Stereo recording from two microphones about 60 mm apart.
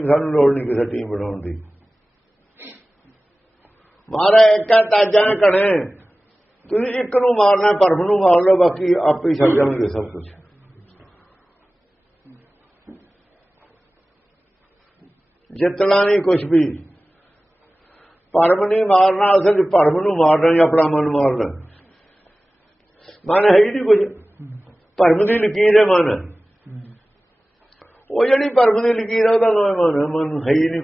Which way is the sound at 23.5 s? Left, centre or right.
Centre.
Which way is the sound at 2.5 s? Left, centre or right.
Right.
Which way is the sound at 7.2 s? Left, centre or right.
Centre.